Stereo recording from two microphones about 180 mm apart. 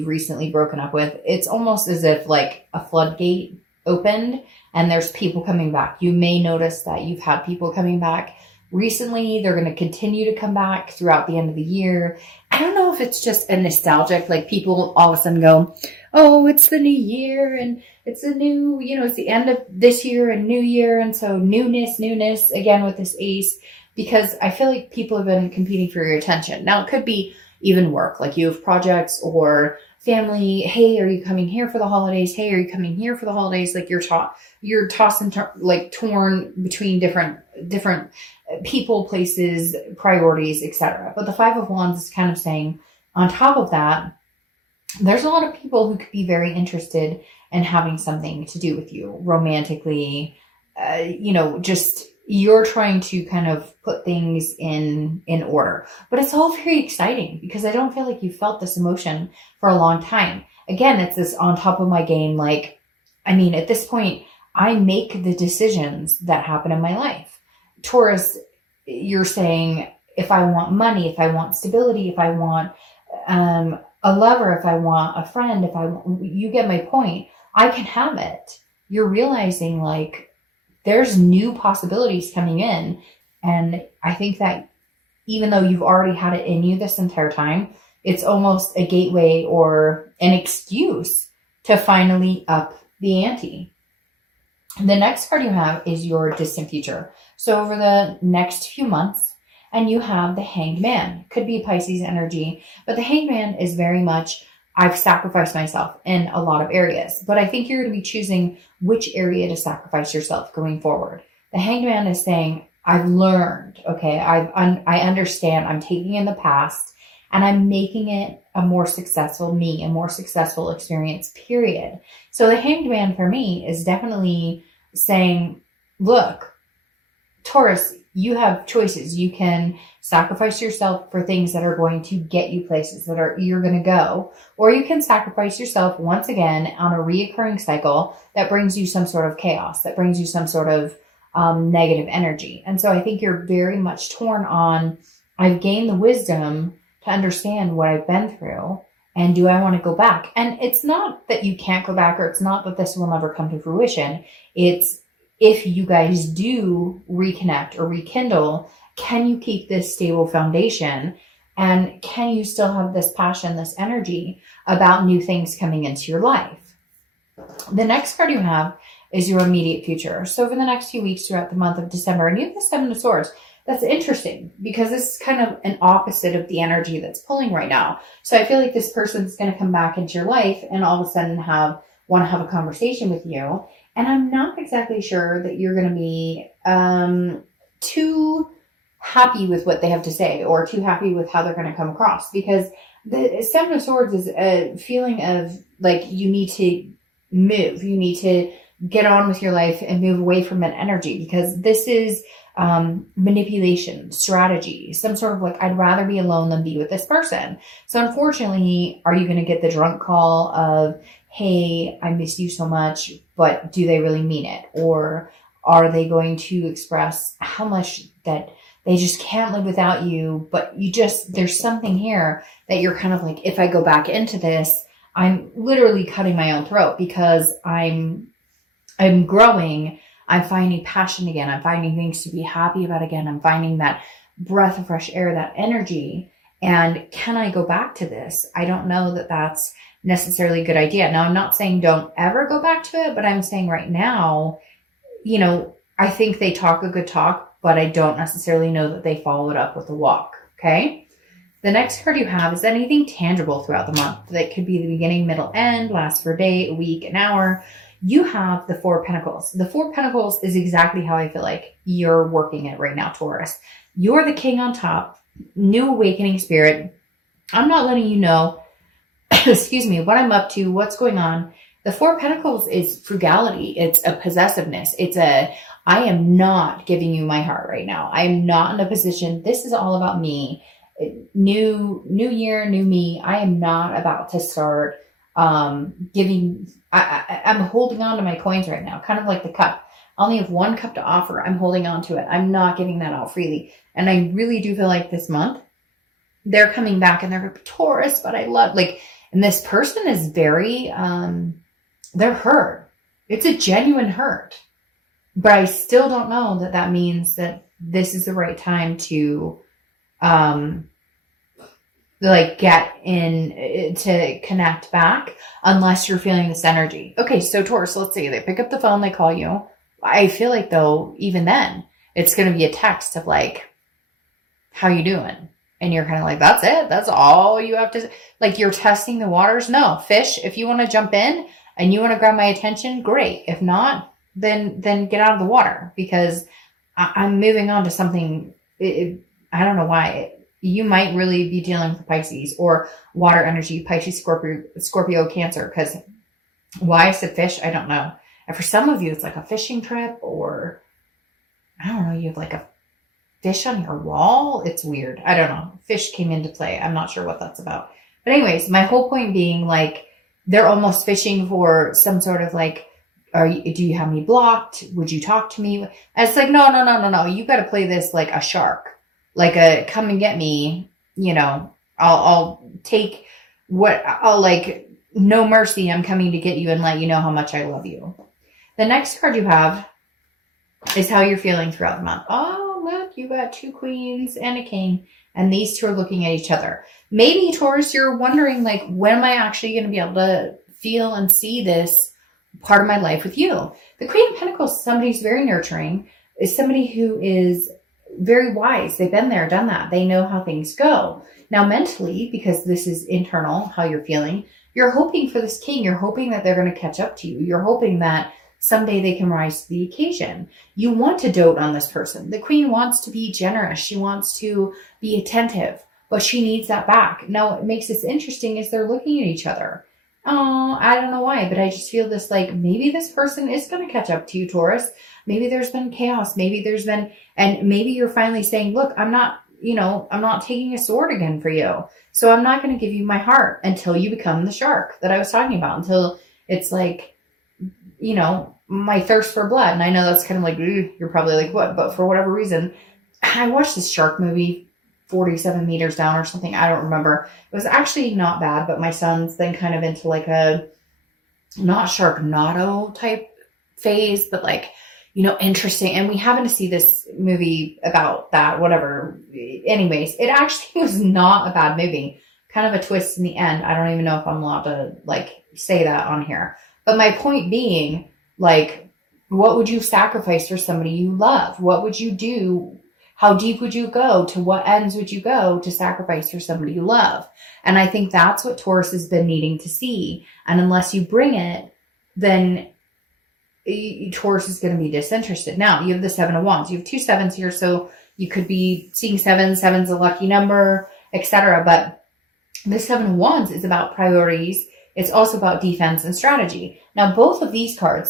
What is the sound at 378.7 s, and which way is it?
Speech, 40° right (ahead or behind).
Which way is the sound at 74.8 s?
35° right (ahead or behind).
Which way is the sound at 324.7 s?
45° right (ahead or behind).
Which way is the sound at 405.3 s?
40° right (ahead or behind).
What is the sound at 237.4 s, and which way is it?
A woman's voice, 45° right (ahead or behind).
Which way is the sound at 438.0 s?
45° right (ahead or behind).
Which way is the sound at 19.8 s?
45° right (ahead or behind).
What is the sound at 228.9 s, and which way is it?
Speech, 40° right (ahead or behind).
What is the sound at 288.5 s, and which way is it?
Speech, 35° right (ahead or behind).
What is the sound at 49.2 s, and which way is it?
Speech, 40° right (ahead or behind).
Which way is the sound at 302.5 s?
45° right (ahead or behind).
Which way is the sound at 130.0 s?
35° right (ahead or behind).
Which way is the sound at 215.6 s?
30° right (ahead or behind).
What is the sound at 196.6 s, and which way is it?
Speech, 45° right (ahead or behind).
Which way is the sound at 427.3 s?
45° right (ahead or behind).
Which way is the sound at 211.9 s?
40° right (ahead or behind).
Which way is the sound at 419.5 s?
40° right (ahead or behind).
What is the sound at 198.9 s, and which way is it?
A woman's voice, 45° right (ahead or behind).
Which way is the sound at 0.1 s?
35° right (ahead or behind).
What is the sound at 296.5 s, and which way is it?
Speech, 50° right (ahead or behind).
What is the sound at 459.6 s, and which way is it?
Speech, 40° right (ahead or behind).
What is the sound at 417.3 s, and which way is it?
Speech, 40° right (ahead or behind).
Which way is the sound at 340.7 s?
45° right (ahead or behind).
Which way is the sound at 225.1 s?
35° right (ahead or behind).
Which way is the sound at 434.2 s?
45° right (ahead or behind).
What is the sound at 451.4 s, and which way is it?
Speech, 40° right (ahead or behind).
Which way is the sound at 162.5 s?
30° right (ahead or behind).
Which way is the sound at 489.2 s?
50° right (ahead or behind).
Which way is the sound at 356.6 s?
40° right (ahead or behind).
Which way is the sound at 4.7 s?
35° right (ahead or behind).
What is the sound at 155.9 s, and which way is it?
Speech, 35° right (ahead or behind).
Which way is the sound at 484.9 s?
45° right (ahead or behind).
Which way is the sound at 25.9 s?
45° right (ahead or behind).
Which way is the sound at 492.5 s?
40° right (ahead or behind).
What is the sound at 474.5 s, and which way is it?
Speech, 40° right (ahead or behind).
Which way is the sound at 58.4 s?
40° right (ahead or behind).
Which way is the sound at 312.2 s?
40° right (ahead or behind).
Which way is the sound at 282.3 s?
35° right (ahead or behind).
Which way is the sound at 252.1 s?
45° right (ahead or behind).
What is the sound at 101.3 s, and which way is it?
A woman's voice, 40° right (ahead or behind).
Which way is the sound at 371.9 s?
45° right (ahead or behind).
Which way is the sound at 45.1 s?
40° right (ahead or behind).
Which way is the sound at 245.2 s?
45° right (ahead or behind).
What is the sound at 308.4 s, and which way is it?
Speech, 40° right (ahead or behind).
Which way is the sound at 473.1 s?
40° right (ahead or behind).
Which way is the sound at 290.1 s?
45° right (ahead or behind).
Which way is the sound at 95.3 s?
35° right (ahead or behind).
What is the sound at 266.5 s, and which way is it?
Speech, 45° right (ahead or behind).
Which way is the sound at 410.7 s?
45° right (ahead or behind).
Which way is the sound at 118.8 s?
35° right (ahead or behind).